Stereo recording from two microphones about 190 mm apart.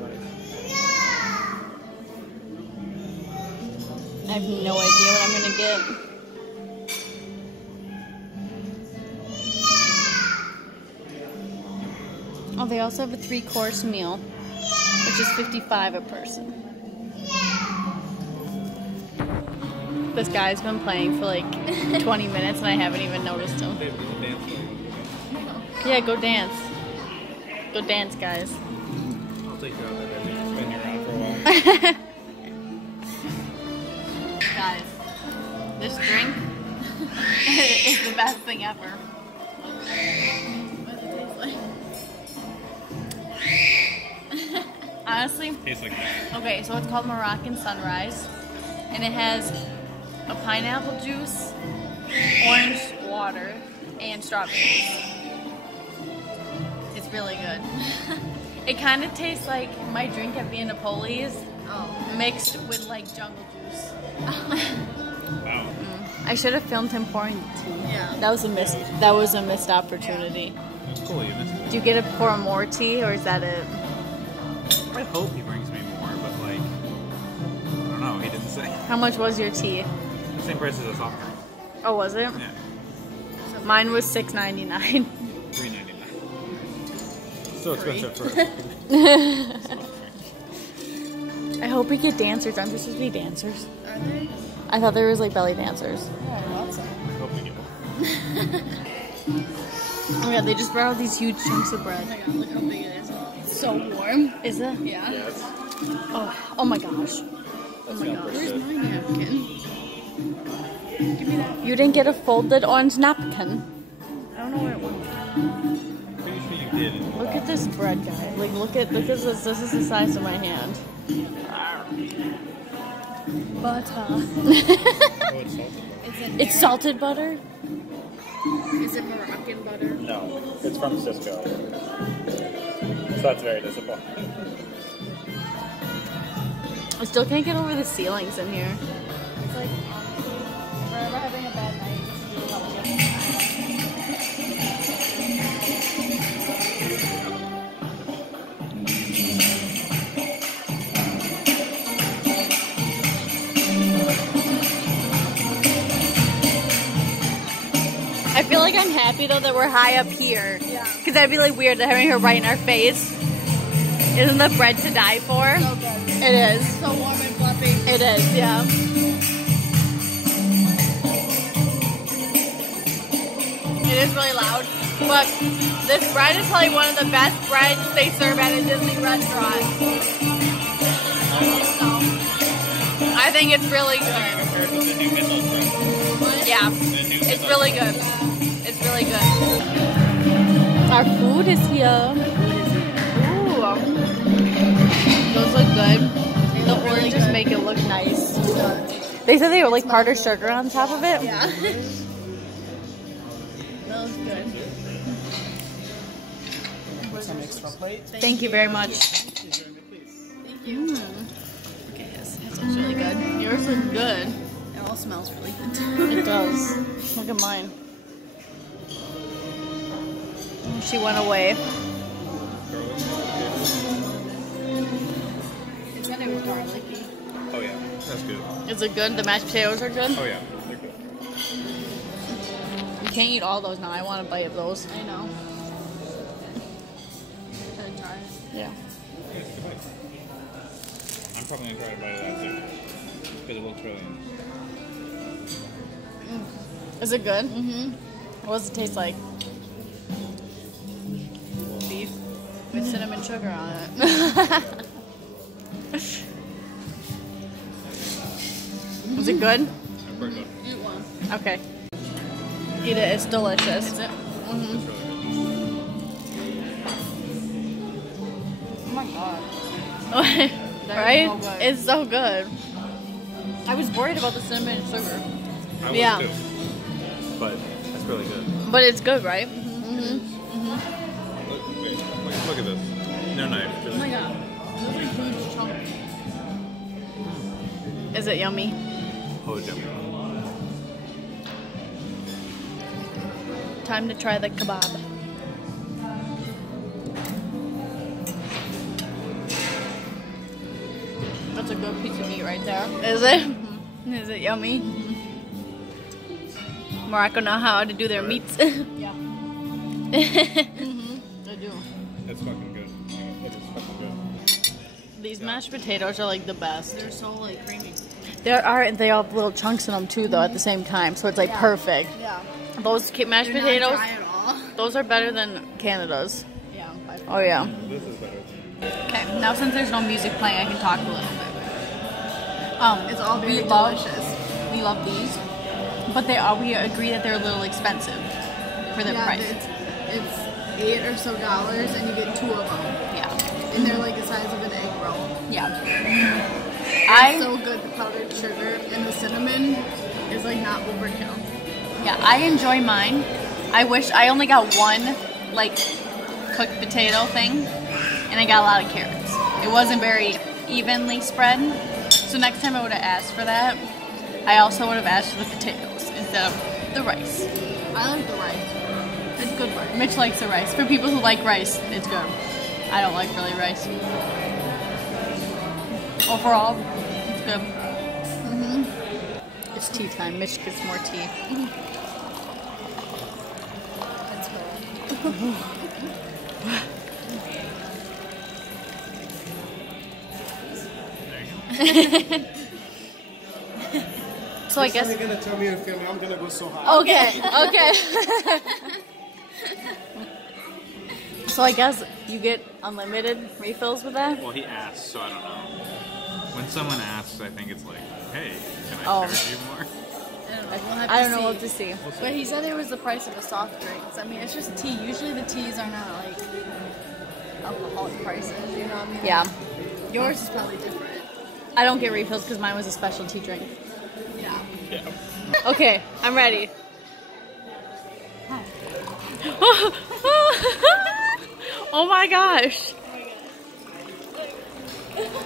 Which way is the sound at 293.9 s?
5° right (ahead or behind).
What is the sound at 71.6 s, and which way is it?
Speech, 15° right (ahead or behind).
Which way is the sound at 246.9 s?
15° right (ahead or behind).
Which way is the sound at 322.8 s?
10° right (ahead or behind).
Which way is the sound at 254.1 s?
15° right (ahead or behind).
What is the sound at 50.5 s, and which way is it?
A woman's voice, centre (ahead or behind).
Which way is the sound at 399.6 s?
60° right (ahead or behind).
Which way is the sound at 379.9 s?
20° right (ahead or behind).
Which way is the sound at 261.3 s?
10° right (ahead or behind).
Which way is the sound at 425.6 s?
15° right (ahead or behind).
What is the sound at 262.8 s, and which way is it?
Speech, 5° right (ahead or behind).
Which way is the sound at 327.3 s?
15° right (ahead or behind).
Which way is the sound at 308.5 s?
15° left (ahead or behind).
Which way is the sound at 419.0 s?
10° right (ahead or behind).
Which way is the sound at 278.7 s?
15° right (ahead or behind).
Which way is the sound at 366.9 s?
Centre (ahead or behind).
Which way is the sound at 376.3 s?
10° left (ahead or behind).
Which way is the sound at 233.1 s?
15° right (ahead or behind).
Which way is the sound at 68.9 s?
35° right (ahead or behind).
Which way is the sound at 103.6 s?
50° right (ahead or behind).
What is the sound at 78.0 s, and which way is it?
Music, 10° right (ahead or behind).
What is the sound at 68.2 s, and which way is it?
A woman's voice, 30° right (ahead or behind).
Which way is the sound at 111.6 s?
20° right (ahead or behind).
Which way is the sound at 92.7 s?
35° right (ahead or behind).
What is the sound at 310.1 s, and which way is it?
Speech, 5° left (ahead or behind).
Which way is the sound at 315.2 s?
5° right (ahead or behind).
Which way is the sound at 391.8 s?
Centre (ahead or behind).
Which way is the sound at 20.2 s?
5° right (ahead or behind).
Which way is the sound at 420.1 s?
40° right (ahead or behind).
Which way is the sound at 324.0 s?
70° right (ahead or behind).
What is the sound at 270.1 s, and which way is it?
A woman's voice, 5° right (ahead or behind).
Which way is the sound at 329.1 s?
5° left (ahead or behind).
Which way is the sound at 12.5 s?
10° right (ahead or behind).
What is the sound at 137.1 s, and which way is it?
A woman's voice, 15° right (ahead or behind).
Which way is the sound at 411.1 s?
20° right (ahead or behind).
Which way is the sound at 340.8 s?
20° right (ahead or behind).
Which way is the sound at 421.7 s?
10° right (ahead or behind).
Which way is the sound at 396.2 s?
25° right (ahead or behind).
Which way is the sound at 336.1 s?
15° left (ahead or behind).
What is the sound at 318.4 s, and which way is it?
Speech, 10° right (ahead or behind).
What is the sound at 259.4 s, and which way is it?
A woman's voice, 10° right (ahead or behind).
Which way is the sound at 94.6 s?
20° right (ahead or behind).